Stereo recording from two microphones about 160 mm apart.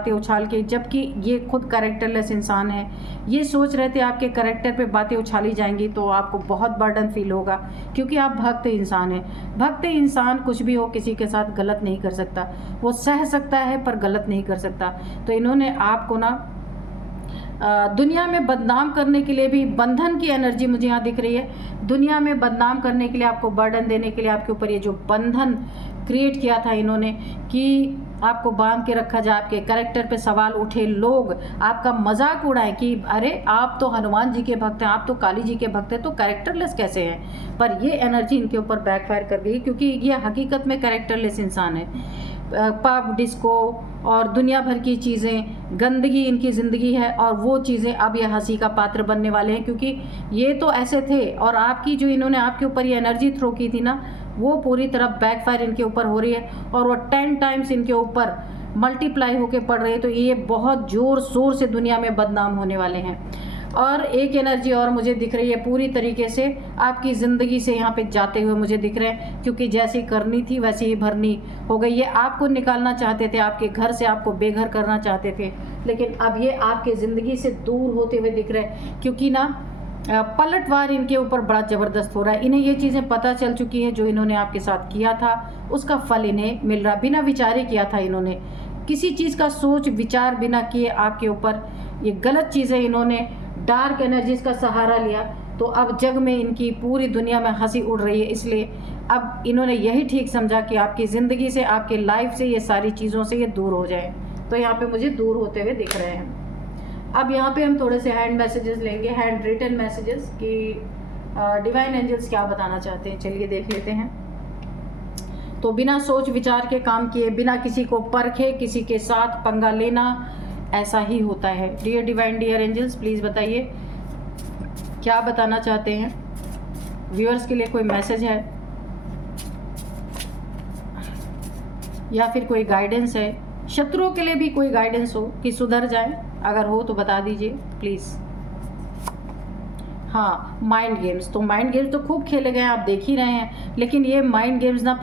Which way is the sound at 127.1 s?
45° right (ahead or behind).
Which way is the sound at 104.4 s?
55° right (ahead or behind).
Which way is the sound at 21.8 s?
55° right (ahead or behind).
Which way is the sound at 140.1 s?
45° right (ahead or behind).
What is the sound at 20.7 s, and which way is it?
A woman's voice, 35° right (ahead or behind).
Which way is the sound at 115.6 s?
35° right (ahead or behind).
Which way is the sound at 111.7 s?
65° right (ahead or behind).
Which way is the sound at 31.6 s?
30° right (ahead or behind).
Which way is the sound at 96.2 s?
40° right (ahead or behind).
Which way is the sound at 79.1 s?
35° right (ahead or behind).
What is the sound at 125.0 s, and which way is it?
A woman's voice, 45° right (ahead or behind).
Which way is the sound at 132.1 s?
45° right (ahead or behind).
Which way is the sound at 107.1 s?
45° right (ahead or behind).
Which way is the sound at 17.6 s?
35° right (ahead or behind).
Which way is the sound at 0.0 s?
35° right (ahead or behind).